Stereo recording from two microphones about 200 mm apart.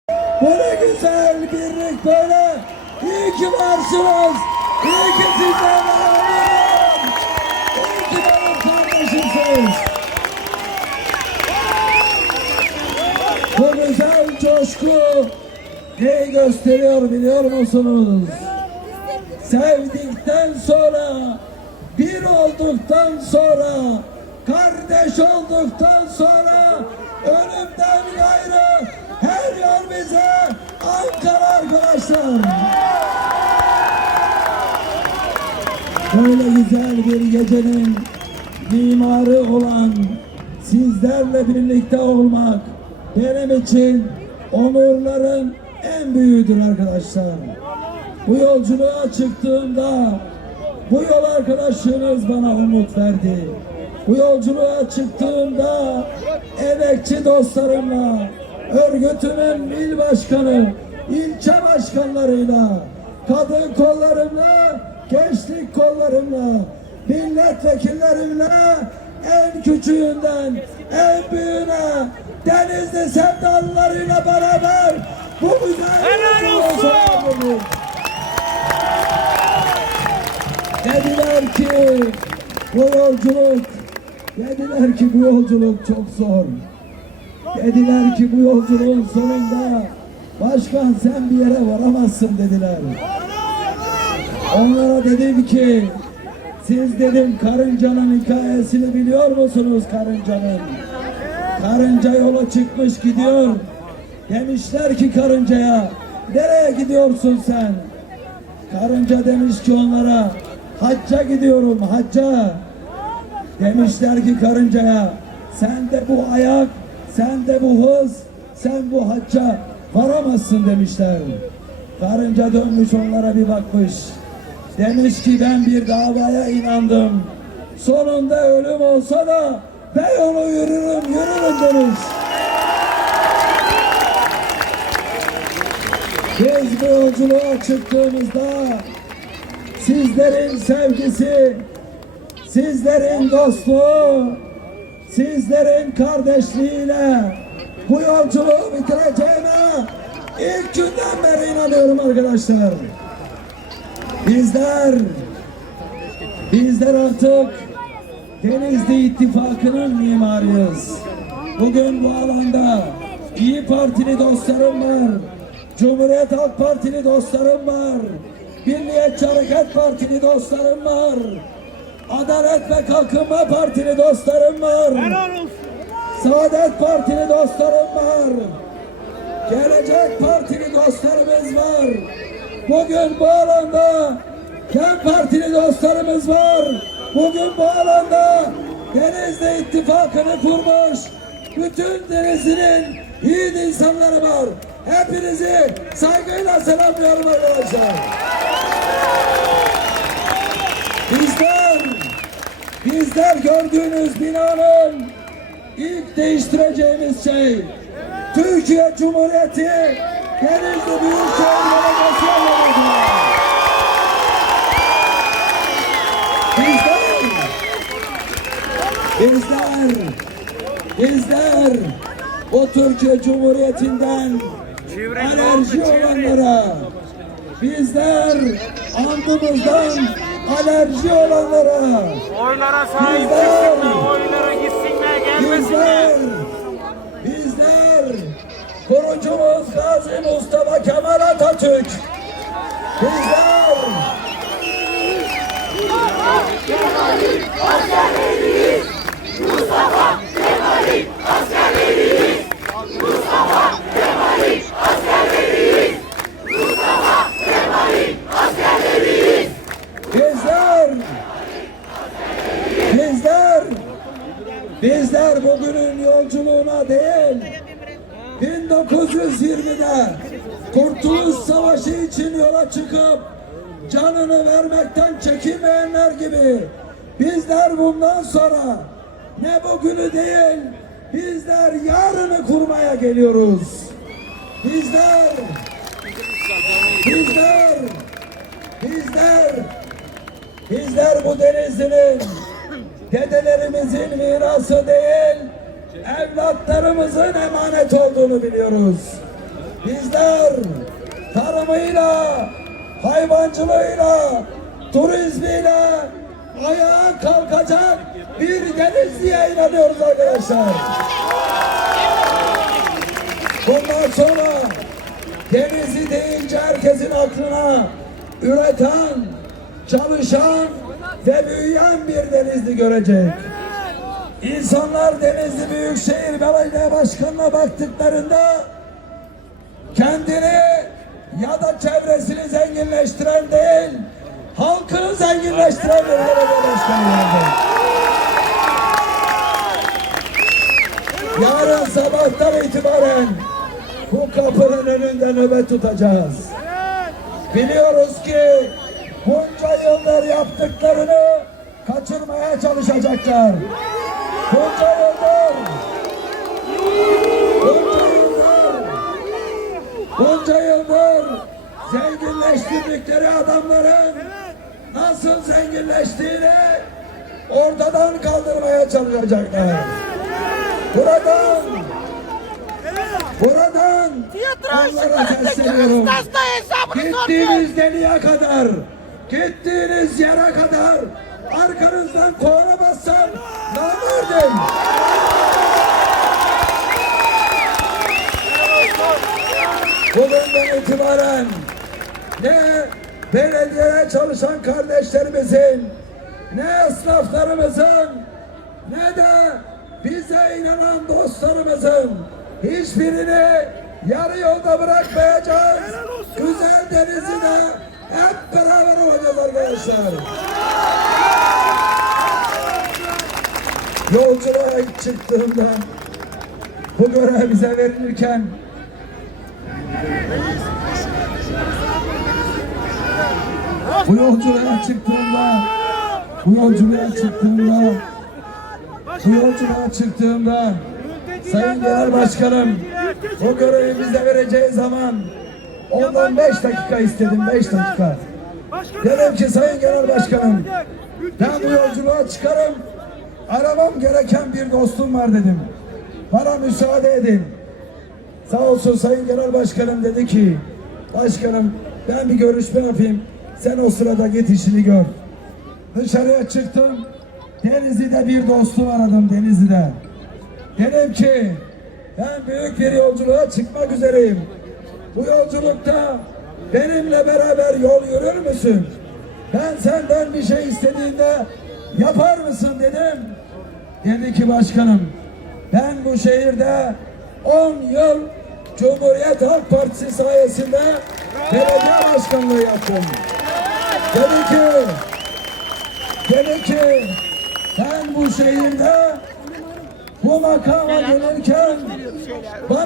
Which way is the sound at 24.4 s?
60° right (ahead or behind).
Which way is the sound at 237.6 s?
60° right (ahead or behind).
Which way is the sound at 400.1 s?
55° right (ahead or behind).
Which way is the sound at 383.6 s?
Centre (ahead or behind).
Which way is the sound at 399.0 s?
55° right (ahead or behind).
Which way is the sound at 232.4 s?
25° right (ahead or behind).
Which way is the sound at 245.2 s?
Centre (ahead or behind).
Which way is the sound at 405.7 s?
5° right (ahead or behind).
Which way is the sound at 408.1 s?
55° right (ahead or behind).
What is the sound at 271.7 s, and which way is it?
Speech, centre (ahead or behind).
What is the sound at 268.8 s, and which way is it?
Speech, 35° left (ahead or behind).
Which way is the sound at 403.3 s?
55° right (ahead or behind).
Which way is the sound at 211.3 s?
Centre (ahead or behind).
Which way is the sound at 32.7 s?
Centre (ahead or behind).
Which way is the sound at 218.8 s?
Centre (ahead or behind).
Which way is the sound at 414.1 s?
Centre (ahead or behind).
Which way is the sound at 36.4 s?
Centre (ahead or behind).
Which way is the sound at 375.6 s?
10° left (ahead or behind).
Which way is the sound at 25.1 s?
60° right (ahead or behind).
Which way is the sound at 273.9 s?
60° right (ahead or behind).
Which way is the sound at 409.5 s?
Centre (ahead or behind).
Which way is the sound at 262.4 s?
Centre (ahead or behind).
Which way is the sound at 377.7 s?
60° right (ahead or behind).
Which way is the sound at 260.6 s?
Centre (ahead or behind).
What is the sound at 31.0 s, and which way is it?
Run, centre (ahead or behind).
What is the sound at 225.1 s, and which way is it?
A man's voice, 60° right (ahead or behind).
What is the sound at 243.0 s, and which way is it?
Crowd, centre (ahead or behind).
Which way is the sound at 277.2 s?
60° right (ahead or behind).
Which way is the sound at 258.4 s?
Centre (ahead or behind).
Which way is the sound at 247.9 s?
Centre (ahead or behind).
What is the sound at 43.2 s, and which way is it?
Speech, 60° right (ahead or behind).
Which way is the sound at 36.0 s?
Centre (ahead or behind).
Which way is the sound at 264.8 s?
60° right (ahead or behind).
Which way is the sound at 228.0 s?
55° right (ahead or behind).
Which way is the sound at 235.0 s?
30° right (ahead or behind).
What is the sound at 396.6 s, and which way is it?
Speech, 55° right (ahead or behind).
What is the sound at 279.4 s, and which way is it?
A man's voice, 55° right (ahead or behind).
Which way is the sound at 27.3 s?
55° right (ahead or behind).